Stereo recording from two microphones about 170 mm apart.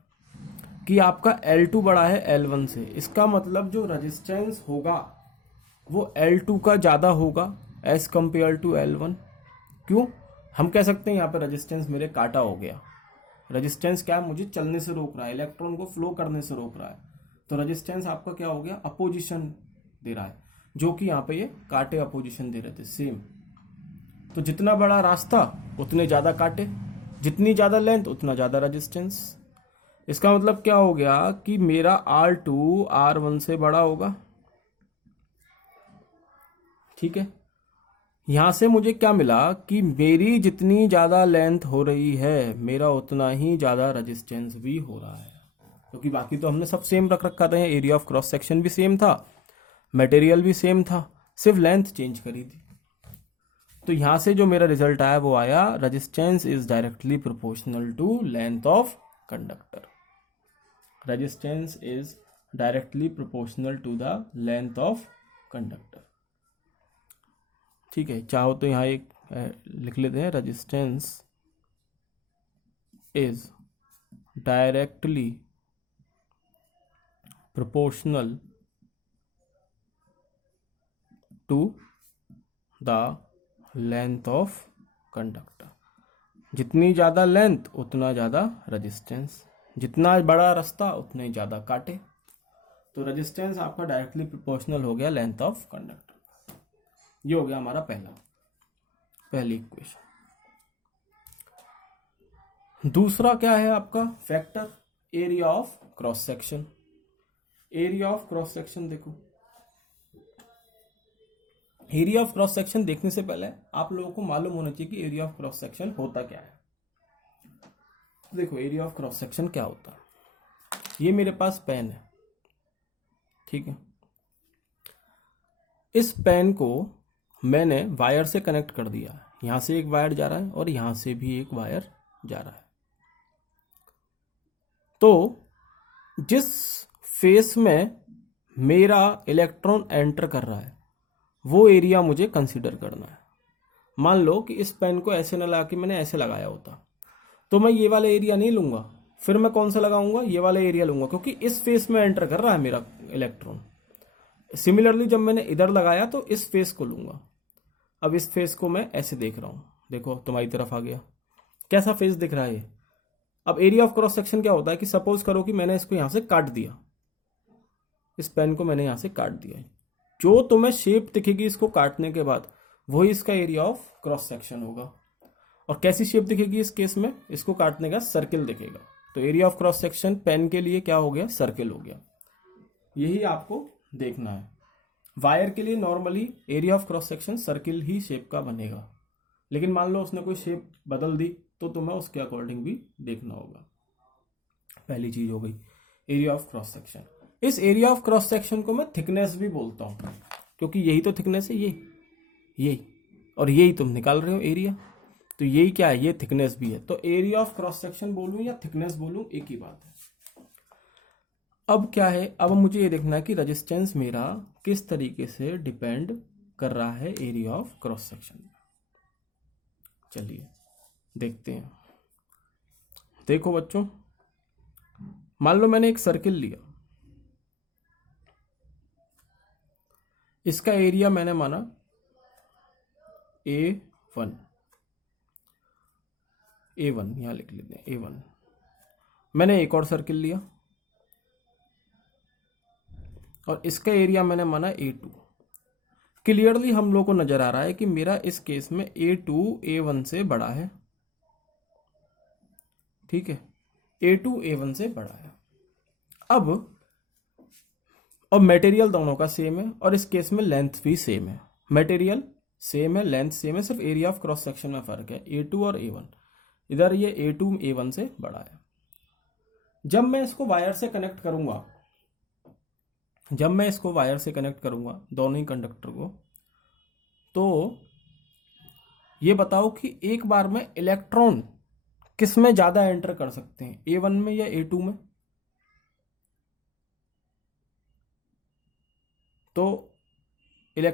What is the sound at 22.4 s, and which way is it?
Speech, 50° left (ahead or behind).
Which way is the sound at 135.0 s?
50° left (ahead or behind).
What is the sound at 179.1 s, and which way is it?
Speech, 50° left (ahead or behind).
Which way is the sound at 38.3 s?
50° left (ahead or behind).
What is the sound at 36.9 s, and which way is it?
Speech, 50° left (ahead or behind).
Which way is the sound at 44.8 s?
50° left (ahead or behind).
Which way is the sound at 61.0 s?
50° left (ahead or behind).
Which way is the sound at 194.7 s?
50° left (ahead or behind).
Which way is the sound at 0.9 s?
55° left (ahead or behind).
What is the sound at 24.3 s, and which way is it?
Speech, 50° left (ahead or behind).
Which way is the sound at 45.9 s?
50° left (ahead or behind).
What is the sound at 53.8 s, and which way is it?
Speech, 55° left (ahead or behind).